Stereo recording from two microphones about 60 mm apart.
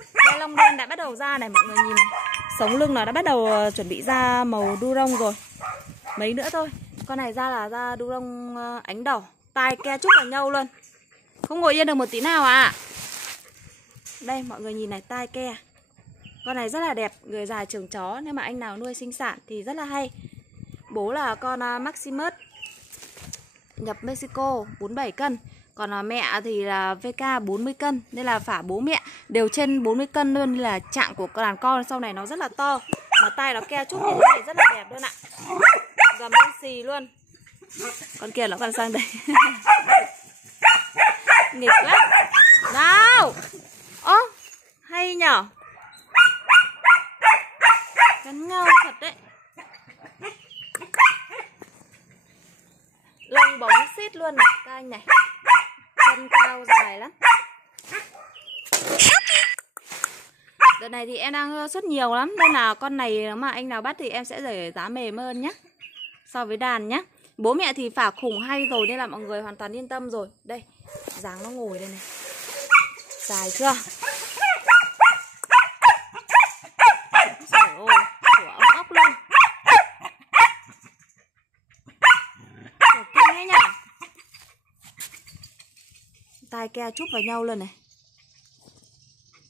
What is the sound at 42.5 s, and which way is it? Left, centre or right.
Dog, left.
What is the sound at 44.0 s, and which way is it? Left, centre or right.
Dog, left.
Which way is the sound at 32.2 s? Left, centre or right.
Centre.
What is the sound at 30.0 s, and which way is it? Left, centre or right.
Speech, left.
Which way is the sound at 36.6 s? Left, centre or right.
Left.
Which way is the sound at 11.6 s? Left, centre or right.
Left.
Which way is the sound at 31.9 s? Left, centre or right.
Left.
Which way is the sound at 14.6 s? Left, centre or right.
Left.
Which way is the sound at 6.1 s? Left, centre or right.
Left.